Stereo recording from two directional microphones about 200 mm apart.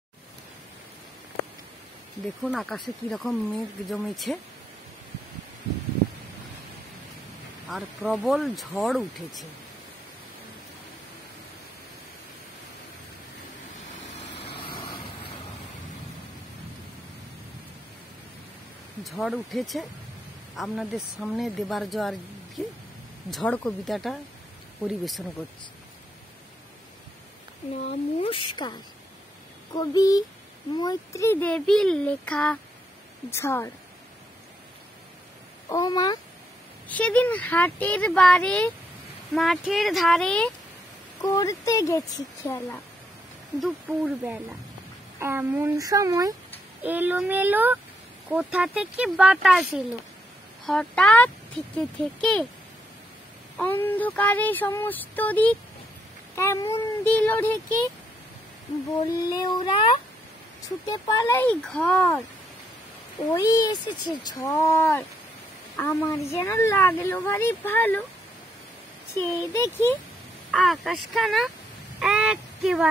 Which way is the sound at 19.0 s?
Centre (ahead or behind).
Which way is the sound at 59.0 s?
20° left (ahead or behind).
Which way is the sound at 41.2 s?
15° left (ahead or behind).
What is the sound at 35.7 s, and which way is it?
A woman's voice, 20° left (ahead or behind).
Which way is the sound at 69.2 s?
15° left (ahead or behind).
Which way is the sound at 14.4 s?
25° left (ahead or behind).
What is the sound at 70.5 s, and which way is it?
Speech, centre (ahead or behind).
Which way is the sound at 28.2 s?
25° left (ahead or behind).